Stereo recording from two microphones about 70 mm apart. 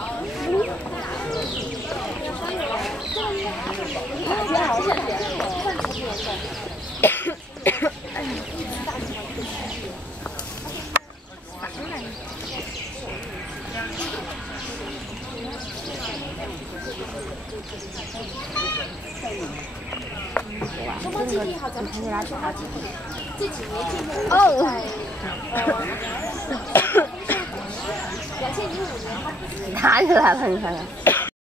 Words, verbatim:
中国基地好，咱们中国中国基地这几年进入在呃两千零五年，他打起来了，你看看。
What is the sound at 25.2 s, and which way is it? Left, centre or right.
Speech, left.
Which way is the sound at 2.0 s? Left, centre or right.
Centre.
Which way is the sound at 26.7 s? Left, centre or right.
Left.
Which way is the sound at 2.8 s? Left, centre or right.
Centre.